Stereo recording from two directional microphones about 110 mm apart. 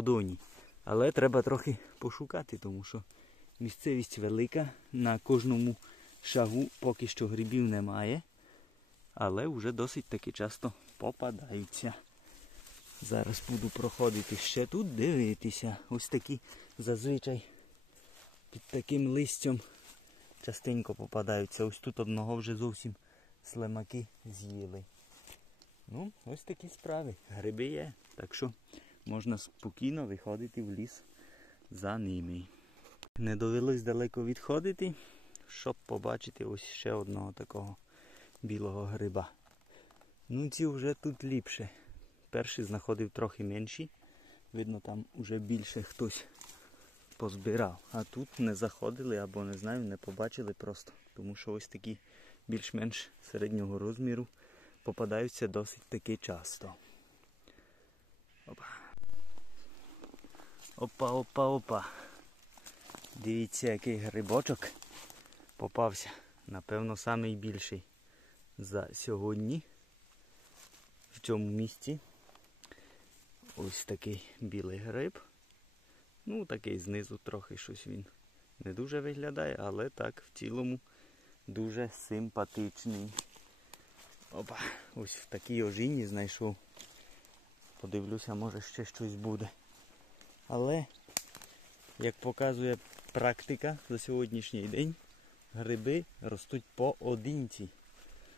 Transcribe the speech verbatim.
доні. Але треба трохи пошукати, тому що місцевість велика, на кожному шагу поки що грибів немає, але вже досить таки часто попадаються. Зараз буду проходити ще тут, дивитися. Ось такі зазвичай під таким листям частенько попадаються. Ось тут одного вже зовсім слимаки з'їли. Ну, ось такі справи. Гриби є, так що можна спокійно виходити в ліс за ними. Не довелось далеко відходити, щоб побачити ось ще одного такого білого гриба. Ну, ці вже тут ліпше. Перший знаходив трохи менші. Видно, там вже більше хтось позбирав. А тут не заходили або, не знаю, не побачили просто. Тому що ось такі більш-менш середнього розміру попадаються досить таки часто. Опа. Опа, опа, опа. Дивіться, який грибочок попався. Напевно, найбільший за сьогодні в цьому місці. Ось такий білий гриб. Ну, такий знизу трохи щось він не дуже виглядає, але так, в цілому дуже симпатичний. Опа, ось в такій ожині знайшов. Подивлюся, може ще щось буде. Але, як показує практика за сьогоднішній день, гриби ростуть поодинці.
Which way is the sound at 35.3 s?
5° left (ahead or behind).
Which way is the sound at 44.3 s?
40° left (ahead or behind).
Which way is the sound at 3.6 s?
65° left (ahead or behind).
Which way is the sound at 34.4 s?
20° left (ahead or behind).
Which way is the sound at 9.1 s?
20° left (ahead or behind).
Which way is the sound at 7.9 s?
50° left (ahead or behind).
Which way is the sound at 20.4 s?
25° left (ahead or behind).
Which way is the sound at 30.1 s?
25° right (ahead or behind).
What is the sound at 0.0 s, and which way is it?
Speech, 20° left (ahead or behind).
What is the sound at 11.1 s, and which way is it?
Speech, 45° left (ahead or behind).